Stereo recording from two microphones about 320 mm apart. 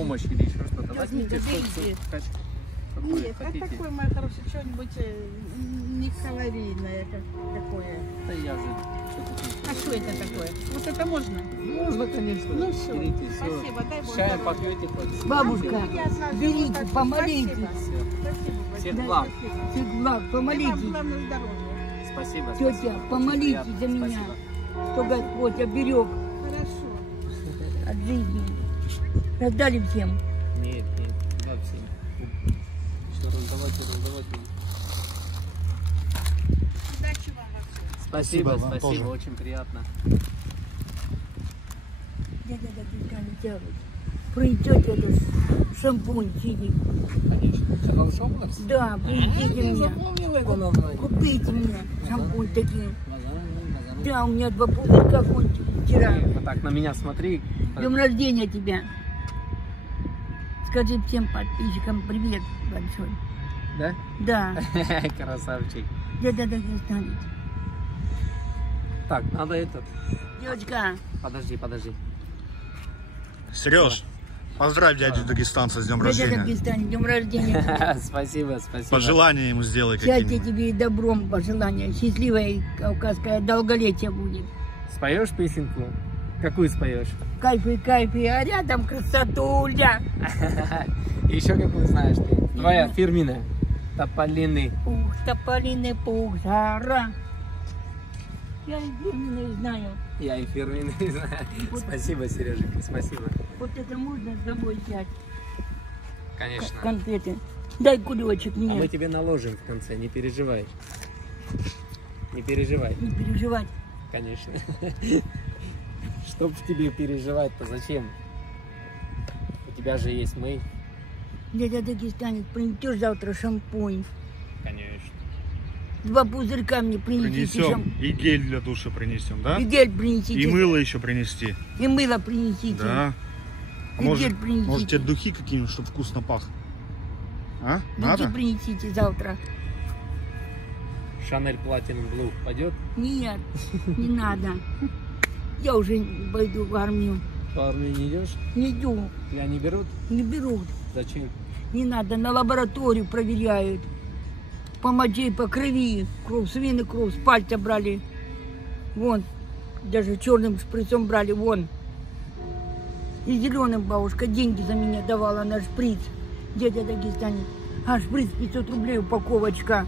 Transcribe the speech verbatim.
помощь или еще что-то. Возьмите что-то. Нет, а такое, моя хорошая, что-нибудь не калорийное такое. Да я же что-то... А что это такое? Вот это можно? Можно, конечно. Ну все, берите, спасибо, дай Бог. Чаем попьете хоть. Бабушка, берите, помолитесь. Спасибо. Всех благ. Всех благ, помолитесь. Главное здоровье. Спасибо. Тетя, помолитесь за меня, что Господь оберег. Хорошо. От жизни. Раздали всем? Нет, нет, да, всем. Все, раздавайте, раздавайте. Удачи вам вообще. Спасибо, спасибо, спасибо тоже. Очень приятно. Дядя, дядя, принесете этот шампунь синий. Конечно. Сказал шампунь? Да, принесите мне. Купите мне шампунь такие. Да, у меня два пузырька вчера. Вот так на меня смотри. Днем рождения тебя. Скажи всем подписчикам привет большой. Да? Да. Красавчик. Дядя Дагестанец. Так, надо этот. Девочка. Подожди, подожди. Сереж, поздравь дядю Дагестанца с днем рождения. Дядя Дагестанец, днем рождения. Спасибо, спасибо. Пожелания ему сделай какие-нибудь. Счастья тебе и добром пожелания. Счастливое кавказское долголетие будет. Споешь песенку? Какую споешь? Кайфы, кайфы, а рядом красотуля. Еще какую знаешь ты? Твоя фирменная. Тополиный. Ух, тополиный пух, жара. Я и фирменную знаю. Я и фирменную знаю. Вот. Спасибо, Сереженька, спасибо. Вот это можно с собой взять? Конечно. Конфеты. Дай кулечек мне. А мы тебе наложим в конце, не переживай. Не переживай. Не переживать. Конечно. Чтоб тебе переживать-то зачем? У тебя же есть мы. Дядя Дагестанец, принесешь завтра шампунь? Конечно. Два пузырька мне принесите. Принесем. И гель для душа принесем, да? И гель принесите. И мыло еще принести. И мыло принесите. Да. А может, гель принесите. Можете духи какие-нибудь, чтобы вкусно пах? А? Духи надо? Принесите завтра. Шанель Platinum Blue пойдет? Нет, не надо. Я уже пойду в армию. В армию не идешь? Не иду. Тебя не берут? Не берут. Зачем? Не надо, на лабораторию проверяют. По моче, по крови. Кровь, свиную кровь, с пальца брали. Вон, даже черным шприцом брали, вон. И зеленым бабушка деньги за меня давала на шприц. Дядя Дагестанец. А шприц пятьсот рублей упаковочка.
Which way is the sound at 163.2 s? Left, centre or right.
Centre.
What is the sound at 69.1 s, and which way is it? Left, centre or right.
Speech, centre.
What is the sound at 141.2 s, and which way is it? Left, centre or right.
Speech, right.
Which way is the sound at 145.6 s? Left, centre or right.
Centre.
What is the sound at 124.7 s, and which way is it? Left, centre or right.
Vehicle, right.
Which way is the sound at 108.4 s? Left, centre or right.
Centre.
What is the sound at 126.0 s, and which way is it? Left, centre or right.
Speech, centre.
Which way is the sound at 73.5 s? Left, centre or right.
Centre.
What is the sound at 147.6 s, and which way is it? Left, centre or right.
Speech, centre.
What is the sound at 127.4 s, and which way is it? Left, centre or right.
Speech, centre.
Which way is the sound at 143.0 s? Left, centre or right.
Centre.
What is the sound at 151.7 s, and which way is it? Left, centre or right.
Speech, centre.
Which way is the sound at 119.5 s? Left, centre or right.
Centre.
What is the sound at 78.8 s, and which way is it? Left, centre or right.
A man's voice, centre.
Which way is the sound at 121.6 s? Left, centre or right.
Centre.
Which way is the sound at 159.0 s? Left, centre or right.
Centre.